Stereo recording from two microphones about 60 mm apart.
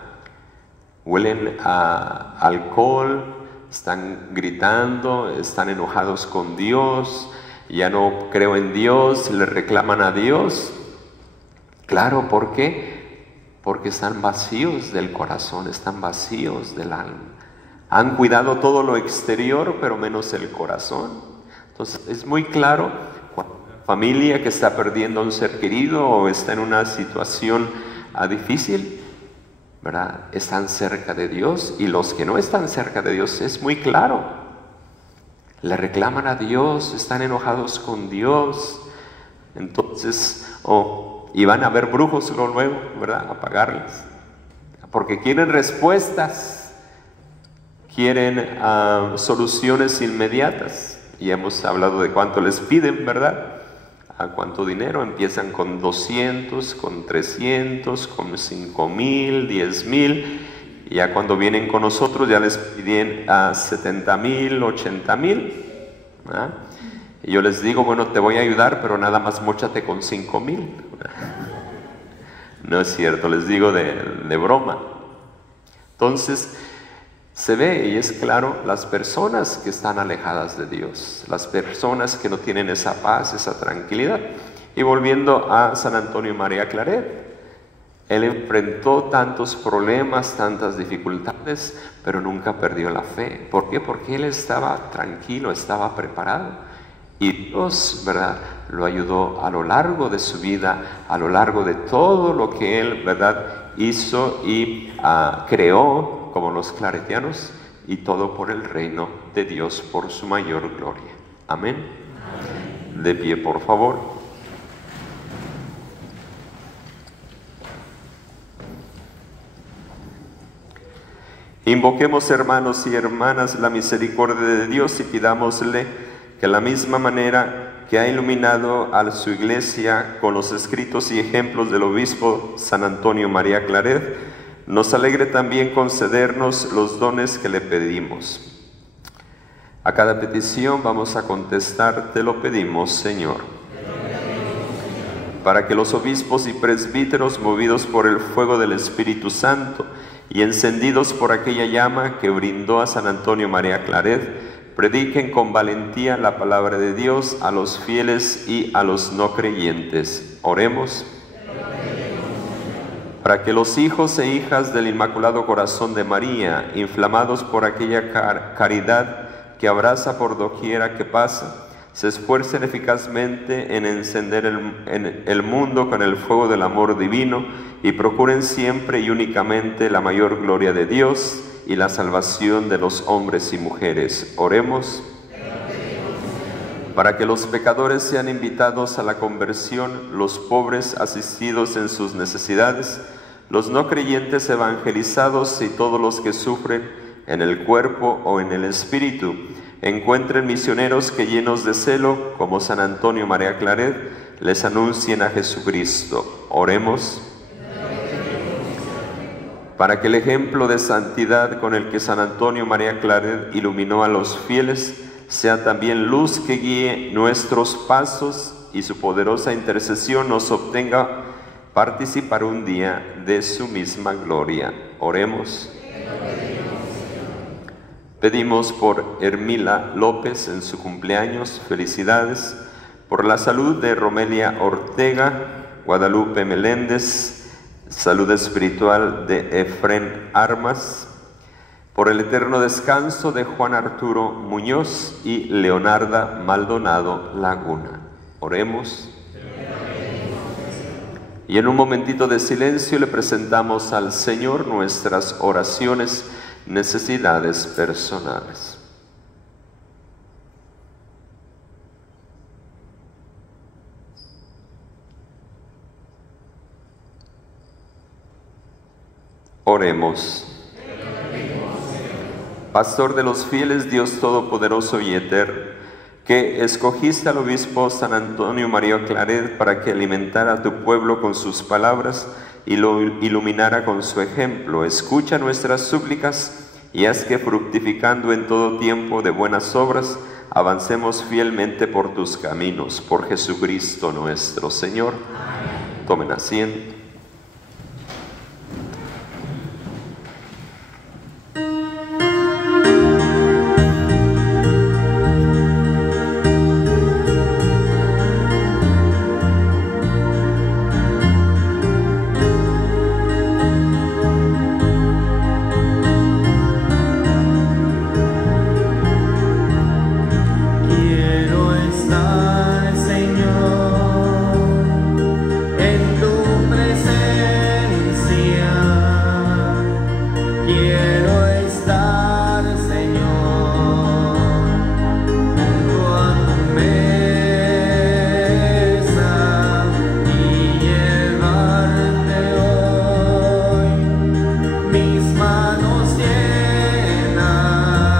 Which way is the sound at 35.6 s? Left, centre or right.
Left.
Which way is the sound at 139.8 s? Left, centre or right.
Left.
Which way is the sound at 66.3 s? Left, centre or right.
Left.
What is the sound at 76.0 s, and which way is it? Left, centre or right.
A man's voice, left.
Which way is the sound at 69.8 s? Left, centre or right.
Left.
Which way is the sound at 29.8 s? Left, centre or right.
Left.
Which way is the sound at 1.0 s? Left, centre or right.
Left.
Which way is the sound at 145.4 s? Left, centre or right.
Left.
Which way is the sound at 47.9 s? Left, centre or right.
Left.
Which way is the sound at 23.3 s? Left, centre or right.
Left.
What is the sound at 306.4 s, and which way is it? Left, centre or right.
Music, right.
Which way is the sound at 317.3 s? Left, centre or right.
Right.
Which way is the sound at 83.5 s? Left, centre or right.
Left.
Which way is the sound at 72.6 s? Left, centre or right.
Left.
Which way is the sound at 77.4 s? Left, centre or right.
Left.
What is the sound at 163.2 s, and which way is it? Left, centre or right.
A man's voice, left.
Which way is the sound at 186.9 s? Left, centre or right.
Left.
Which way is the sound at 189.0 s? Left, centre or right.
Left.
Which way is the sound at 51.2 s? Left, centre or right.
Left.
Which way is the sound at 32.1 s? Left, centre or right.
Left.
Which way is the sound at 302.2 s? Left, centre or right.
Right.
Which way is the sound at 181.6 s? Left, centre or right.
Left.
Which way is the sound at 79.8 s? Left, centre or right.
Left.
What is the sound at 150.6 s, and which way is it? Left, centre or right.
A man's voice, left.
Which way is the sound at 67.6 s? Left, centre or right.
Left.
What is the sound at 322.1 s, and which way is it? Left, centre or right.
Music, right.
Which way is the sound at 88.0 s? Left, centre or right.
Left.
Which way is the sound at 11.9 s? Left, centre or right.
Left.